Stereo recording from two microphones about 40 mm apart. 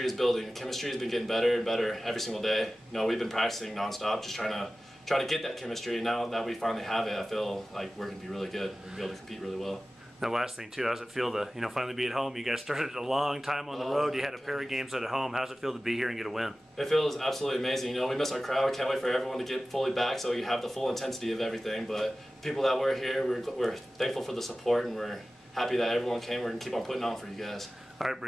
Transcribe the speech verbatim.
is building. Chemistry has been getting better and better every single day. You know, we've been practicing nonstop, just trying to try to get that chemistry. And now that we finally have it, I feel like we're going to be really good. We're going to be able to compete really well. The last thing too, how's it feel to you know finally be at home? You guys started a long time on the oh, road. You had a pair of games at home. How's it feel to be here and get a win? It feels absolutely amazing. You know, we miss our crowd. Can't wait for everyone to get fully back so we have the full intensity of everything. But people that were here, we're, we're thankful for the support, and we're happy that everyone came. We're going to keep on putting on for you guys. All right, Bruce.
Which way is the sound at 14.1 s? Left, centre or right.
Centre.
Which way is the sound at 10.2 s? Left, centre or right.
Centre.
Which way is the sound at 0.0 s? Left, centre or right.
Centre.